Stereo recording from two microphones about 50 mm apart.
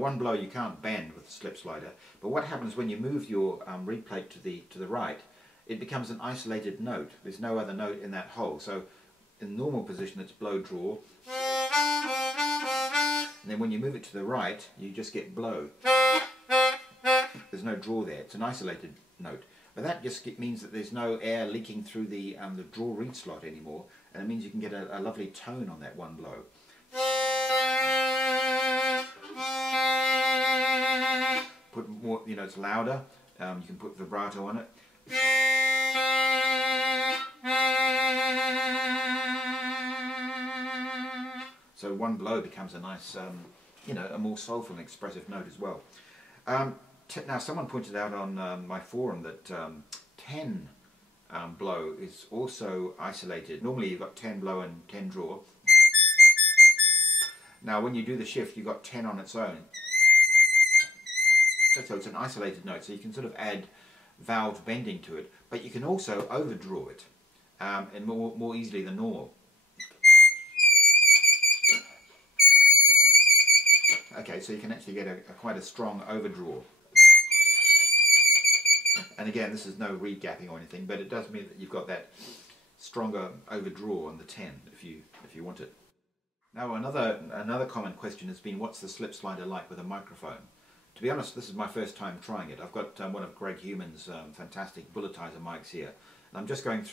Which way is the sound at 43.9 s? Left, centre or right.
Left.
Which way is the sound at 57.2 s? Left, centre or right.
Centre.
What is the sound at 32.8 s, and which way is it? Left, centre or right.
Speech, centre.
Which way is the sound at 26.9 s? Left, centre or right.
Centre.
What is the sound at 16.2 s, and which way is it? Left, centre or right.
Music, centre.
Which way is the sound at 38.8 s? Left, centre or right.
Centre.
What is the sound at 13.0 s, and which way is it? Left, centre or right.
Speech, centre.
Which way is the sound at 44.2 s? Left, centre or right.
Centre.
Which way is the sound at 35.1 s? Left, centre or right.
Centre.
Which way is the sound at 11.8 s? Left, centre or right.
Centre.